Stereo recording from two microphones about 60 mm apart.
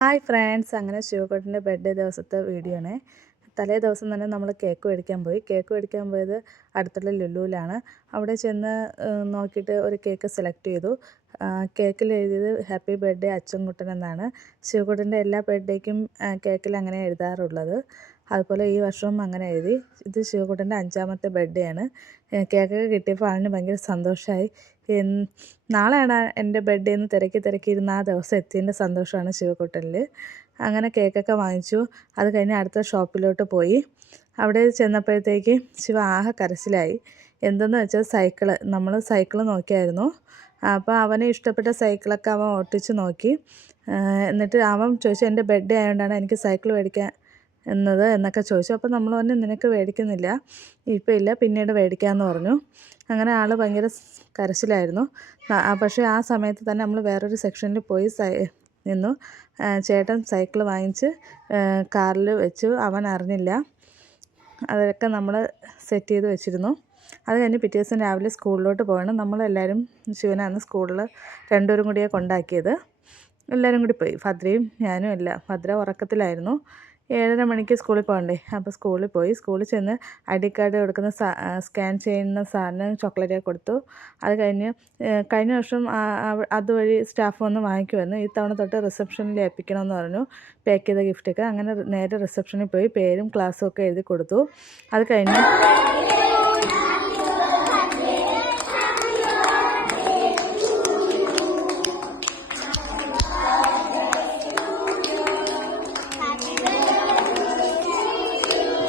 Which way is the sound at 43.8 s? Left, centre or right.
Right.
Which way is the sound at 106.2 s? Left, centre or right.
Left.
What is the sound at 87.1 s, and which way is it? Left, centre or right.
A woman's voice, right.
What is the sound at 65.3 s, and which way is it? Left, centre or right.
A woman's voice, right.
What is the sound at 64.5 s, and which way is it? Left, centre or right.
Speech, right.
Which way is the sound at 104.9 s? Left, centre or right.
Left.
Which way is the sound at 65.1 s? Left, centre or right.
Right.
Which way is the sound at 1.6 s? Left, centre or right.
Right.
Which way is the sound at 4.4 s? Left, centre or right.
Right.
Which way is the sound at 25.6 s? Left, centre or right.
Right.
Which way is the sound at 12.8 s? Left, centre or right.
Right.